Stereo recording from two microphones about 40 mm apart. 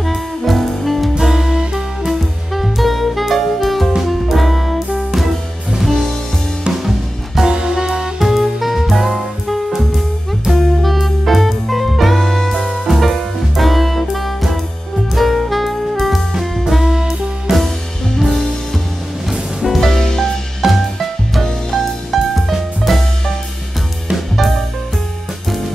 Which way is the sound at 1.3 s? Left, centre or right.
Centre.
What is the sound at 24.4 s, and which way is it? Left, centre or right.
Music, centre.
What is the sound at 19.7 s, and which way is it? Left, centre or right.
Music, centre.